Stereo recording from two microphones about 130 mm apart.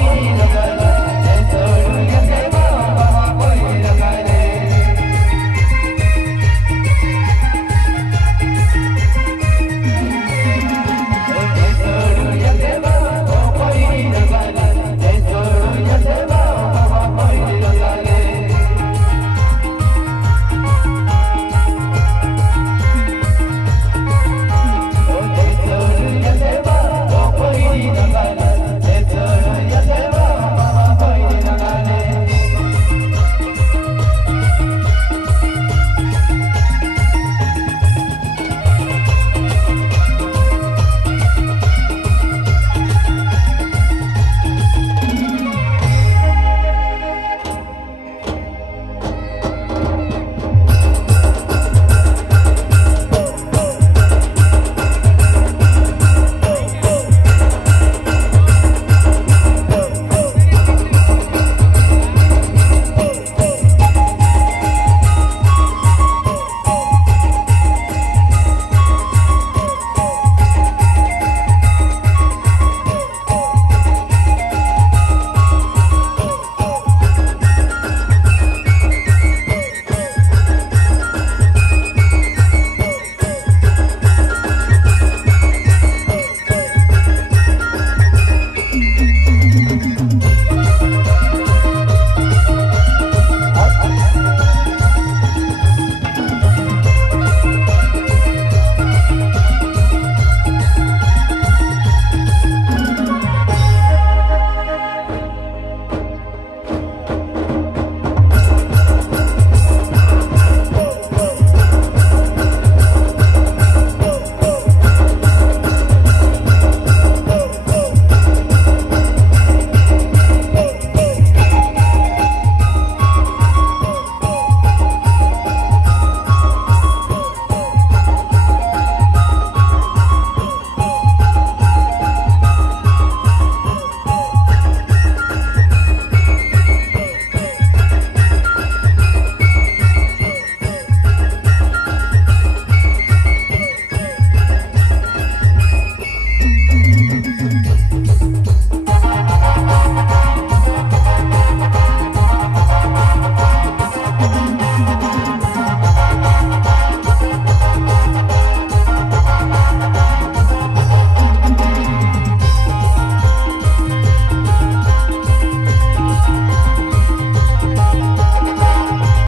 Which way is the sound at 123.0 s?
45° right (ahead or behind).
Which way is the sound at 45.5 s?
45° right (ahead or behind).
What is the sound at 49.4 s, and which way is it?
Music, 30° right (ahead or behind).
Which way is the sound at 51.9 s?
Centre (ahead or behind).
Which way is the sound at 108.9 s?
25° right (ahead or behind).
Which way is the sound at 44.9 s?
60° right (ahead or behind).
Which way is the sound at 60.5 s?
30° right (ahead or behind).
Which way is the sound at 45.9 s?
60° right (ahead or behind).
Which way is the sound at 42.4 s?
55° right (ahead or behind).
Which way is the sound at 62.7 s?
Centre (ahead or behind).